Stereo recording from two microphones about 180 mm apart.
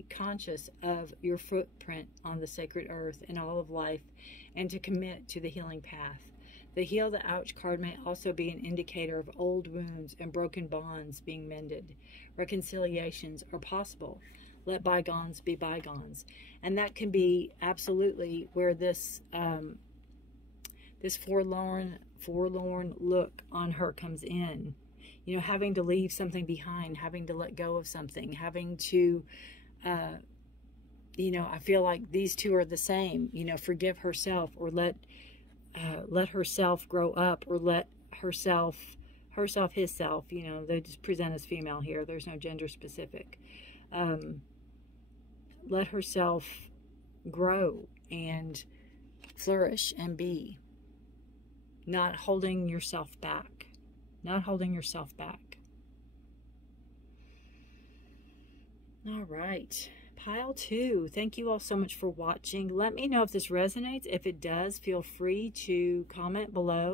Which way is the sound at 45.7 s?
40° left (ahead or behind).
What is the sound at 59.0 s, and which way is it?
Speech, 45° left (ahead or behind).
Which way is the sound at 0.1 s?
45° left (ahead or behind).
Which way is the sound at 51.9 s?
45° left (ahead or behind).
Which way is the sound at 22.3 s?
45° left (ahead or behind).